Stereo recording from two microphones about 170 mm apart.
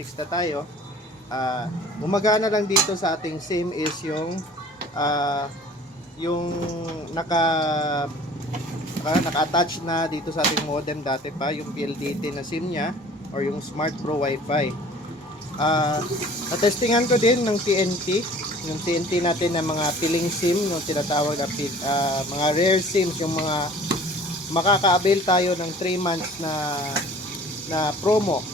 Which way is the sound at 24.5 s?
30° left (ahead or behind).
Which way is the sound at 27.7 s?
25° left (ahead or behind).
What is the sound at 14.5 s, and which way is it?
Sizzle, 30° left (ahead or behind).